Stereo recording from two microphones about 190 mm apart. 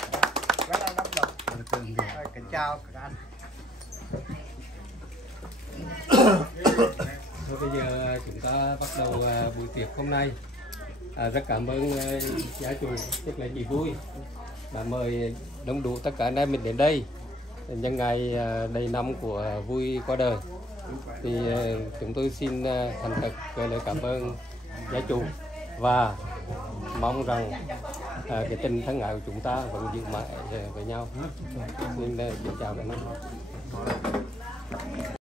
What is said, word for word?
rất là đóng lực. Kính chào các anh. Thôi bây giờ chúng ta bắt đầu buổi tiệc hôm nay. À, rất cảm ơn gia chủ, tức là chị Vui đã mời đông đủ tất cả anh em mình đến đây nhân ngày đầy năm của Vui qua đời. Thì chúng tôi xin thành thật gửi lời cảm ơn gia chủ và mong rằng à, cái tình thân ái của chúng ta vẫn giữ mãi với nhau. Xin chào các anh.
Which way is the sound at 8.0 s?
55° left (ahead or behind).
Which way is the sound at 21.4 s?
60° left (ahead or behind).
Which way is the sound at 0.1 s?
Centre (ahead or behind).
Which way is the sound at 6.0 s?
20° right (ahead or behind).